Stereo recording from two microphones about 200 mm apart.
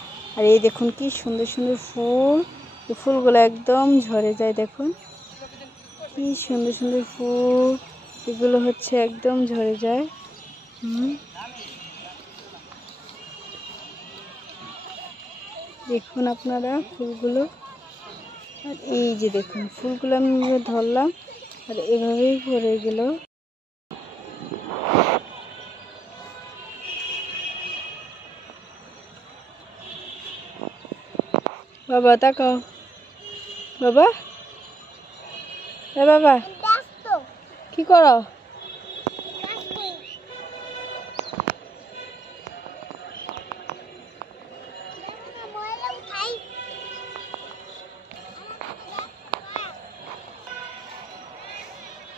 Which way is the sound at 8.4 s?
10° left (ahead or behind).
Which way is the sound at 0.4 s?
10° left (ahead or behind).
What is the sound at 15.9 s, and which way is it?
Speech, 15° left (ahead or behind).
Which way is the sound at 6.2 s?
10° left (ahead or behind).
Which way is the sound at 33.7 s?
15° left (ahead or behind).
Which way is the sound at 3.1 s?
10° left (ahead or behind).